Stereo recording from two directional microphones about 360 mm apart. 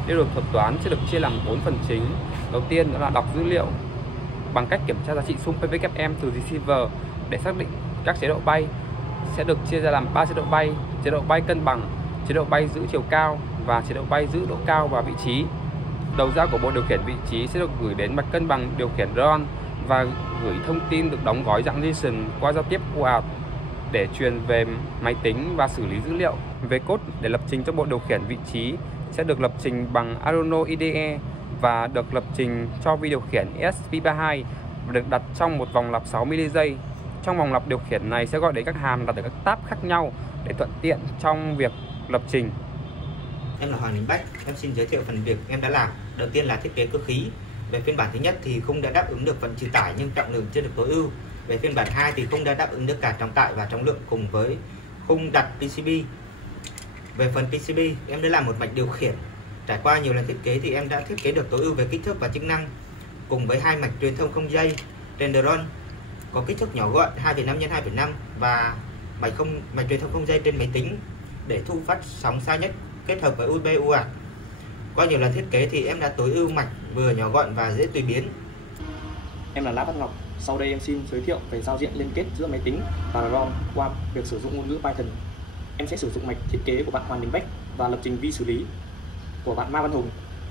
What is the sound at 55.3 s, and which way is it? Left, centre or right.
Speech, left.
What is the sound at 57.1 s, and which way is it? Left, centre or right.
Speech, left.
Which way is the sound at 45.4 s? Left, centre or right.
Left.